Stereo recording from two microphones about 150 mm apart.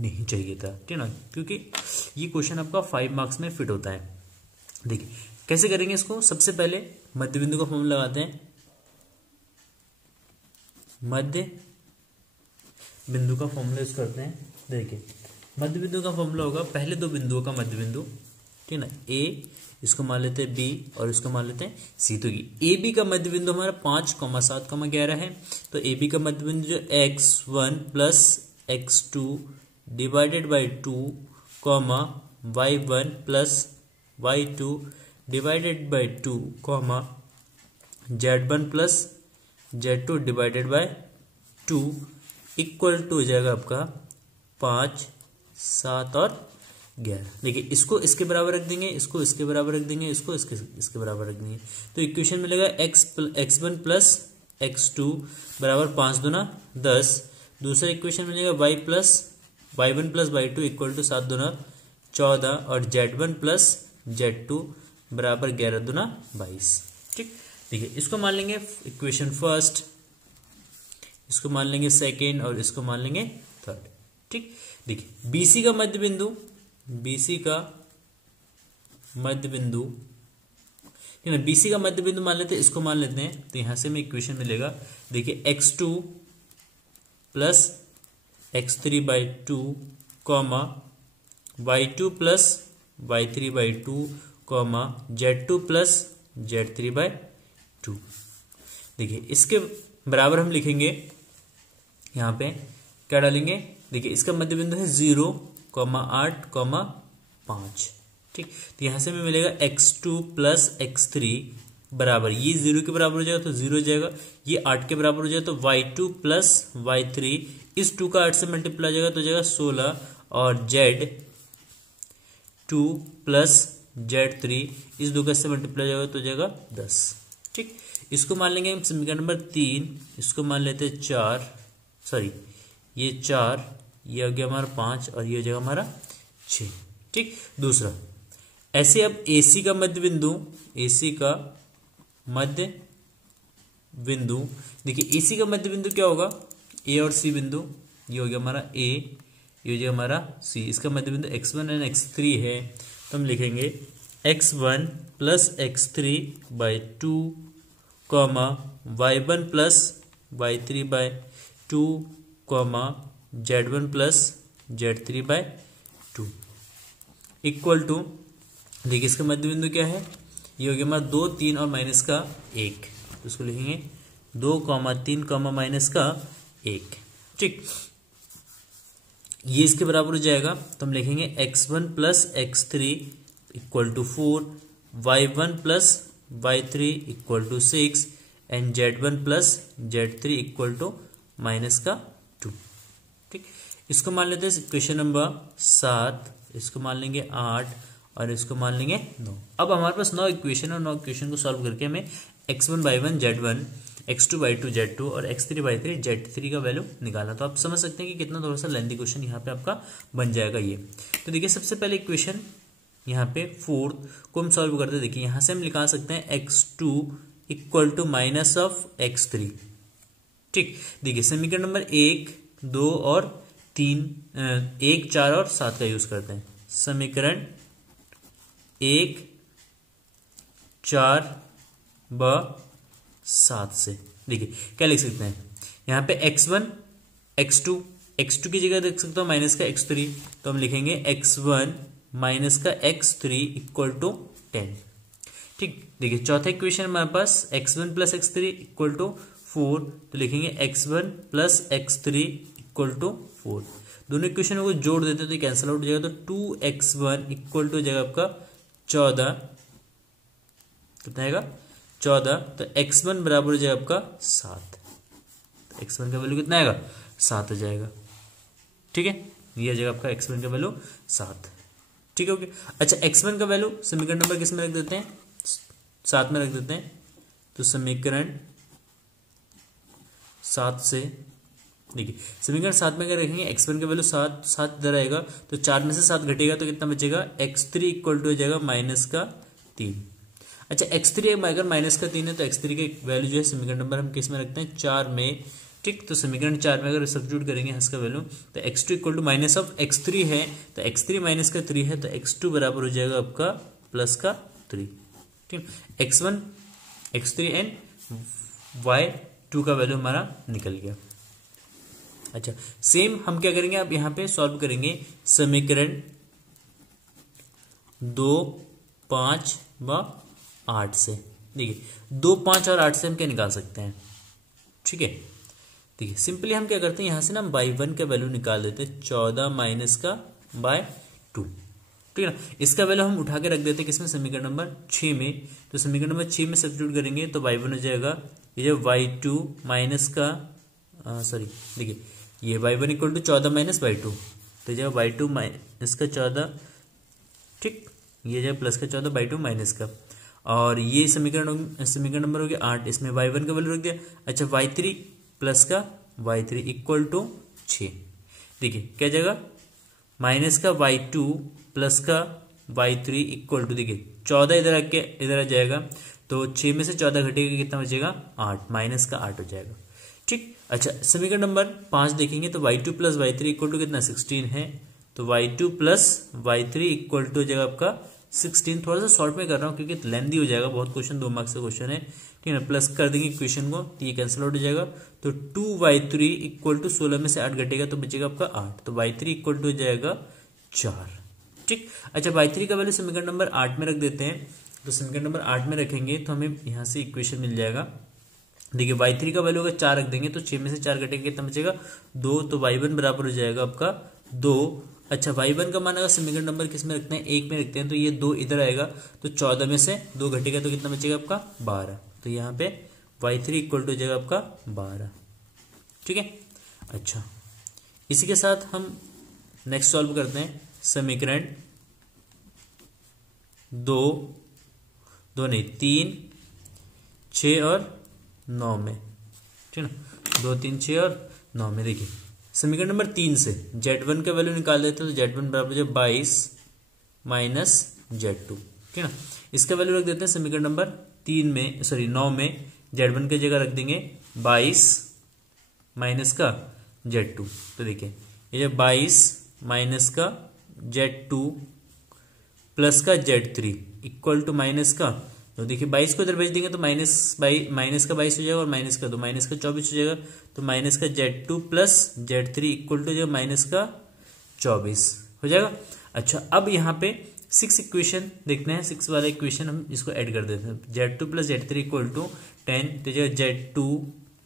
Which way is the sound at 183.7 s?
20° right (ahead or behind).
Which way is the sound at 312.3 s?
25° right (ahead or behind).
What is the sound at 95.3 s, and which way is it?
Speech, 25° right (ahead or behind).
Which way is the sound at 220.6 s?
10° right (ahead or behind).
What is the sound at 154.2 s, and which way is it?
Speech, 10° right (ahead or behind).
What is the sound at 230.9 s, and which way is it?
A man's voice, 15° right (ahead or behind).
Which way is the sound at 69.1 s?
25° right (ahead or behind).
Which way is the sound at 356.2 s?
20° right (ahead or behind).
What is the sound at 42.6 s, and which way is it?
A man's voice, 25° right (ahead or behind).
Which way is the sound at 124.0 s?
15° right (ahead or behind).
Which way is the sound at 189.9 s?
25° right (ahead or behind).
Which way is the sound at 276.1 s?
20° right (ahead or behind).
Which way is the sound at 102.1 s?
20° right (ahead or behind).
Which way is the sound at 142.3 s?
25° right (ahead or behind).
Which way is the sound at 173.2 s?
15° right (ahead or behind).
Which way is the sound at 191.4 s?
20° right (ahead or behind).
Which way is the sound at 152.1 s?
25° right (ahead or behind).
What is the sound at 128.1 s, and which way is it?
A man's voice, 20° right (ahead or behind).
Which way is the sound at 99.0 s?
25° right (ahead or behind).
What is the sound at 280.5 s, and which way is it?
Speech, 20° right (ahead or behind).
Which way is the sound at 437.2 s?
25° right (ahead or behind).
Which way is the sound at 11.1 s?
30° right (ahead or behind).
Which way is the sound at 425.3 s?
20° right (ahead or behind).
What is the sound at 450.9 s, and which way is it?
A man's voice, 20° right (ahead or behind).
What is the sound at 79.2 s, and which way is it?
Speech, 35° right (ahead or behind).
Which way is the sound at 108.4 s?
15° right (ahead or behind).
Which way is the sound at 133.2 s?
20° right (ahead or behind).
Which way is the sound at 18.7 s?
25° right (ahead or behind).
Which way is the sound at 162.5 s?
25° right (ahead or behind).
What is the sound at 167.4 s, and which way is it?
A man's voice, 20° right (ahead or behind).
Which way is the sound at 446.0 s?
15° right (ahead or behind).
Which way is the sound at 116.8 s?
20° right (ahead or behind).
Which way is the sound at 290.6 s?
20° right (ahead or behind).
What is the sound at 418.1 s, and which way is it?
A man's voice, 25° right (ahead or behind).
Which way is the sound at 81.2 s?
30° right (ahead or behind).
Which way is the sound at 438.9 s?
20° right (ahead or behind).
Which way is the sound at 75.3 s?
30° right (ahead or behind).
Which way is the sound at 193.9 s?
20° right (ahead or behind).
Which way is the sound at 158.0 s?
25° right (ahead or behind).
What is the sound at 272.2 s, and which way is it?
Speech, 20° right (ahead or behind).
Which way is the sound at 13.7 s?
15° left (ahead or behind).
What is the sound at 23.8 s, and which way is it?
Speech, 25° right (ahead or behind).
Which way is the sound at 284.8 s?
25° right (ahead or behind).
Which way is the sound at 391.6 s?
20° right (ahead or behind).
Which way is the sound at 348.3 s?
10° right (ahead or behind).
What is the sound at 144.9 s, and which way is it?
Speech, 20° right (ahead or behind).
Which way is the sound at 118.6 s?
15° right (ahead or behind).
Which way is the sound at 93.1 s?
30° right (ahead or behind).